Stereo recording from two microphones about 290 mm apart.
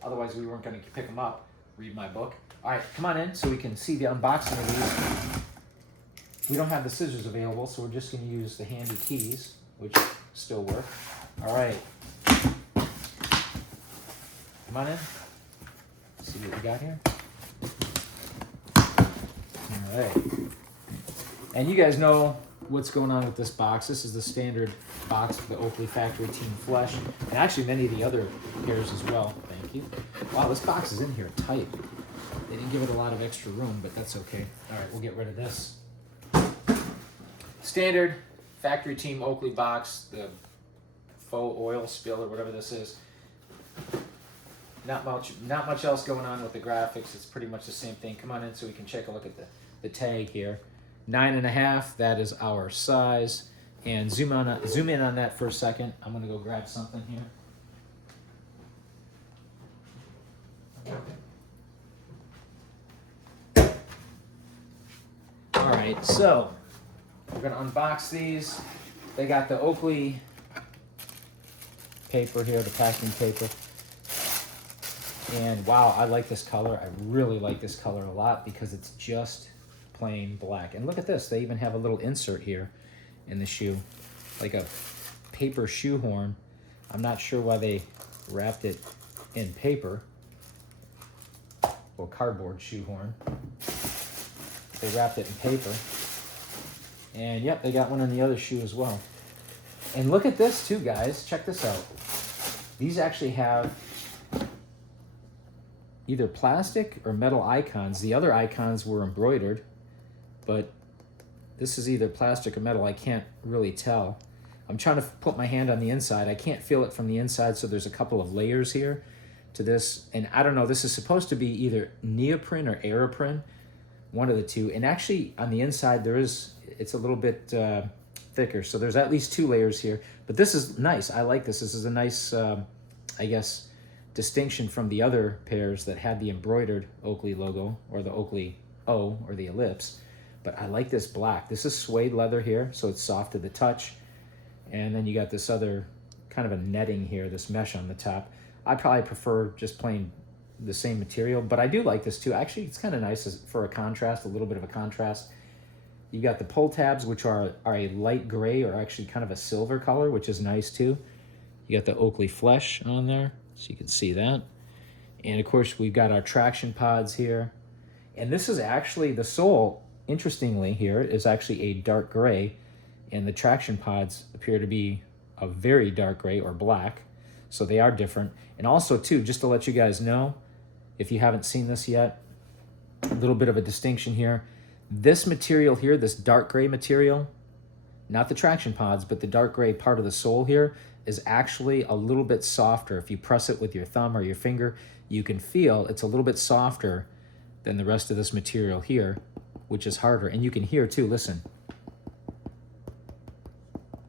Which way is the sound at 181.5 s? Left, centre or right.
Left.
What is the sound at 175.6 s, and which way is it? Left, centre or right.
Speech, left.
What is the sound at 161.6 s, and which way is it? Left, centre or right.
Speech, left.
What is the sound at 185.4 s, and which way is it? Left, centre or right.
Speech, left.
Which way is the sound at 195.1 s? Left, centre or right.
Left.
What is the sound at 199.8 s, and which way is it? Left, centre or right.
Speech, centre.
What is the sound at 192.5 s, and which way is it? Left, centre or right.
Speech, left.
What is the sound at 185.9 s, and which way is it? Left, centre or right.
Speech, centre.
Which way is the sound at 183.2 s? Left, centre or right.
Left.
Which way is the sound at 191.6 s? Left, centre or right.
Left.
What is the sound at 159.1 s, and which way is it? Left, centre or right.
Speech, centre.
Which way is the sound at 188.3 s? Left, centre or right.
Left.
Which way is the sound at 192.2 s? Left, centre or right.
Centre.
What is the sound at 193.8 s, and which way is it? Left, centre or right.
Speech, left.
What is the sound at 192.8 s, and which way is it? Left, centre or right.
Speech, centre.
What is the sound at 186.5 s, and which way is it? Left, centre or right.
Speech, left.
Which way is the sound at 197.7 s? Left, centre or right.
Left.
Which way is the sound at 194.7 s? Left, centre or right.
Centre.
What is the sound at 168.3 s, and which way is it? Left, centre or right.
Speech, centre.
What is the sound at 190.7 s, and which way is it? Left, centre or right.
Speech, centre.